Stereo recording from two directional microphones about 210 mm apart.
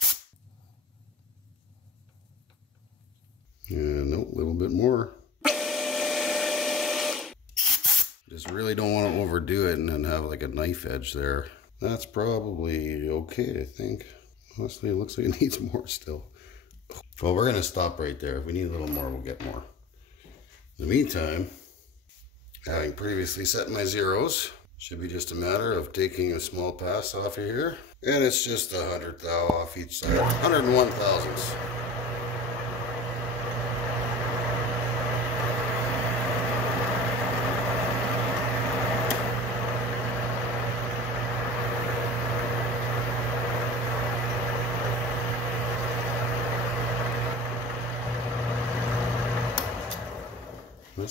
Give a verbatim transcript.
And nope, a little bit more. Just really don't want to overdo it and then have like a knife edge there. That's probably okay, I think. Honestly, it looks like it needs more still. Well, we're gonna stop right there. If we need a little more, we'll get more. In the meantime, having previously set my zeros, should be just a matter of taking a small pass off of here. And it's just a hundred thou off each side. one hundred one thousandths.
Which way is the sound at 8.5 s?
55° left (ahead or behind).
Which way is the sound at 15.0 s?
50° left (ahead or behind).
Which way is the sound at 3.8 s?
55° left (ahead or behind).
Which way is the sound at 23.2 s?
50° left (ahead or behind).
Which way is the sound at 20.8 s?
40° left (ahead or behind).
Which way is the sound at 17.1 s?
30° left (ahead or behind).